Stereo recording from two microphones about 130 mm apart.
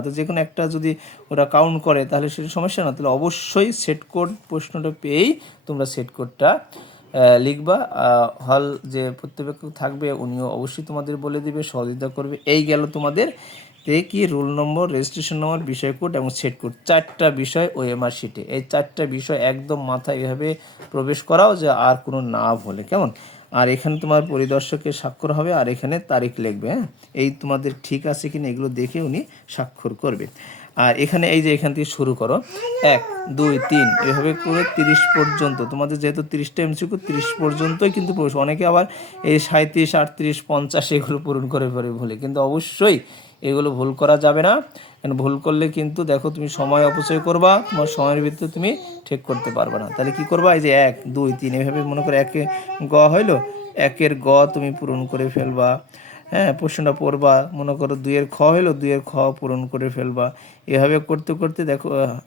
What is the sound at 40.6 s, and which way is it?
Speech, 40° left (ahead or behind).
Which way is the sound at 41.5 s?
35° left (ahead or behind).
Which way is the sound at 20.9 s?
35° left (ahead or behind).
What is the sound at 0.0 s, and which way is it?
A man's voice, 60° left (ahead or behind).